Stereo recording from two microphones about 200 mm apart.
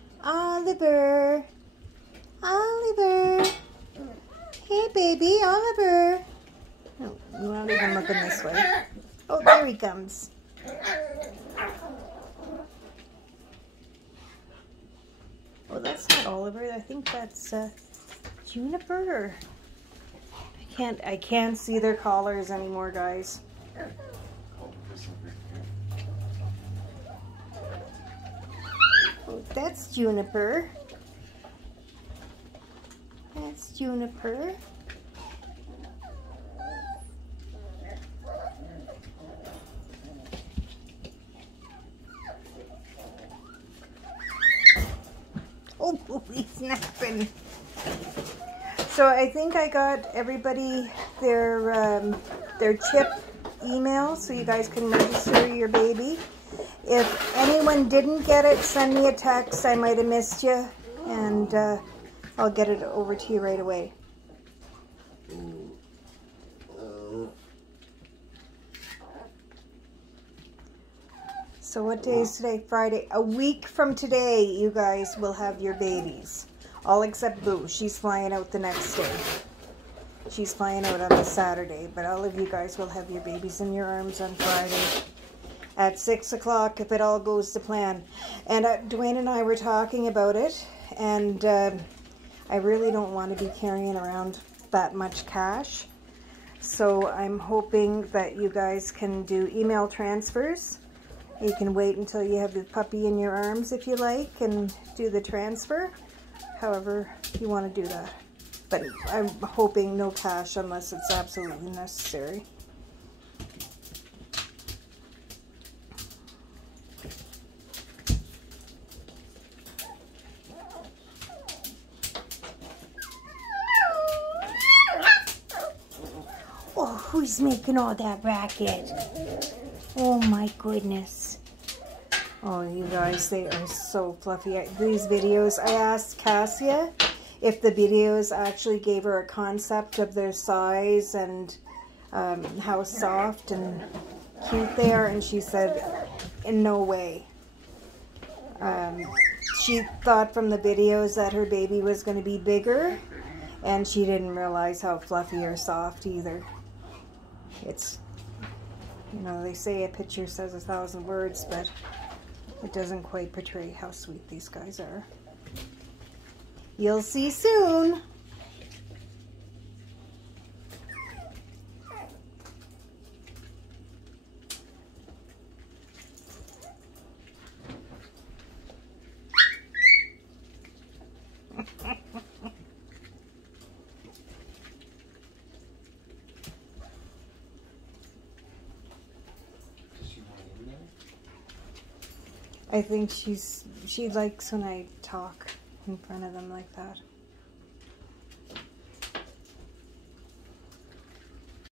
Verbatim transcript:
Oliver. Oliver. Hey, baby, Oliver. Oh, we're not even looking this way. Oh, there he comes. Oh, that's not Oliver. I think that's uh, Juniper. I can't. I can't see their collars anymore, guys. Oh, that's Juniper. That's Juniper. Oh, he's snapping. So I think I got everybody their um, their chip email so you guys can register your baby. If anyone didn't get it, send me a text. I might have missed you, and uh, I'll get it over to you right away. So what day is today? Friday. A week from today, you guys will have your babies. All except Boo. She's flying out the next day. She's flying out on the Saturday, but all of you guys will have your babies in your arms on Friday at six o'clock if it all goes to plan. And uh, Dwayne and I were talking about it, and uh, I really don't want to be carrying around that much cash. So I'm hoping that you guys can do email transfers. You can wait until you have the puppy in your arms if you like and do the transfer, however you want to do that. But I'm hoping no cash unless it's absolutely necessary. Oh, who's making all that racket? Oh my goodness. Oh, you guys, they are so fluffy. These videos, I asked Cassia if the videos actually gave her a concept of their size and um, how soft and cute they are, and she said, in no way. Um, she thought from the videos that her baby was going to be bigger, and she didn't realize how fluffy or soft either. It's, you know, they say a picture says a thousand words, but it doesn't quite portray how sweet these guys are. You'll see soon. I think she's she likes when I talk in front of them like that.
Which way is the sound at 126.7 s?
15° right (ahead or behind).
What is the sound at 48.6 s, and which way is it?
A woman's voice, 15° right (ahead or behind).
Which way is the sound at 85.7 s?
20° right (ahead or behind).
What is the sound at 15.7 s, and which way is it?
Speech, 20° right (ahead or behind).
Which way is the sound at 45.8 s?
15° right (ahead or behind).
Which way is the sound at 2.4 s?
20° right (ahead or behind).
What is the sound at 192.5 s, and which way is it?
A woman's voice, 20° right (ahead or behind).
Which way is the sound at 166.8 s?
15° right (ahead or behind).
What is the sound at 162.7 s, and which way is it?
A woman's voice, 15° right (ahead or behind).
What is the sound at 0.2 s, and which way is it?
Child singing, 20° right (ahead or behind).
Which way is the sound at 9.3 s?
15° right (ahead or behind).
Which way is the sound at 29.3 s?
15° right (ahead or behind).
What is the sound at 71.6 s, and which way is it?
Speech, 15° right (ahead or behind).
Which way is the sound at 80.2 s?
15° right (ahead or behind).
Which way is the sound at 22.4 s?
15° right (ahead or behind).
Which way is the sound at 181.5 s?
15° right (ahead or behind).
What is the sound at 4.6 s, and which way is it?
Speech, 20° right (ahead or behind).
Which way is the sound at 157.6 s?
20° right (ahead or behind).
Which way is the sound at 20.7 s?
5° right (ahead or behind).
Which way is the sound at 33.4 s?
20° right (ahead or behind).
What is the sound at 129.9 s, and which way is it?
Speech, 15° right (ahead or behind).